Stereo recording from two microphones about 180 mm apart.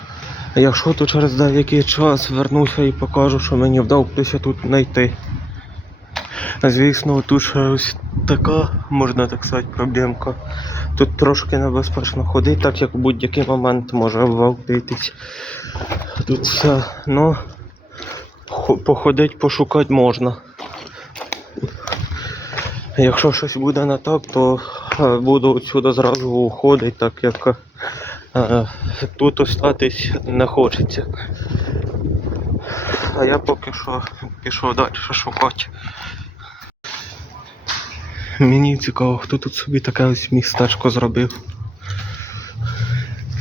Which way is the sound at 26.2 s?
15° left (ahead or behind).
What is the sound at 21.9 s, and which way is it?
Speech, 20° left (ahead or behind).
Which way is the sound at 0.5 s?
20° left (ahead or behind).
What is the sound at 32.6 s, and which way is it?
Speech, 15° left (ahead or behind).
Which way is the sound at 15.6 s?
20° left (ahead or behind).